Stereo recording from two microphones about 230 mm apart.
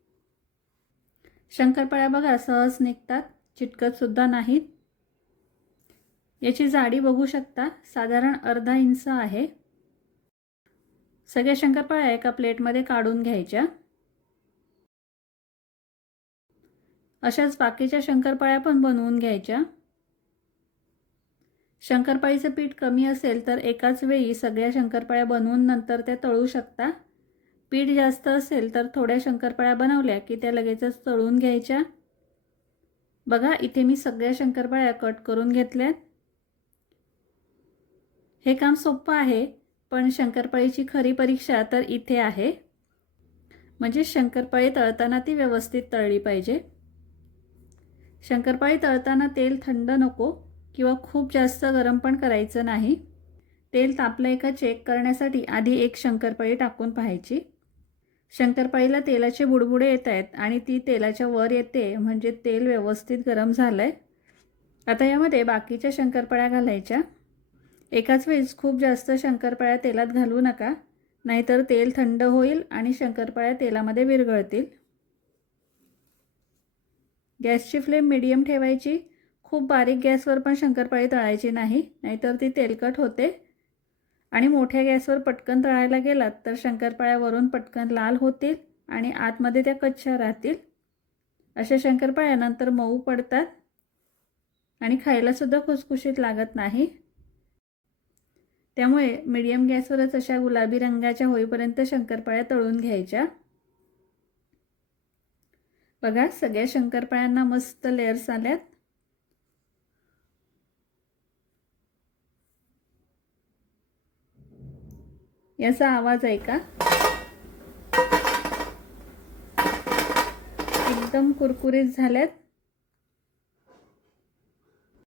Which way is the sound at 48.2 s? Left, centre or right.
Left.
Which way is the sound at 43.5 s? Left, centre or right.
Left.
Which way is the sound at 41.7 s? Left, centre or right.
Left.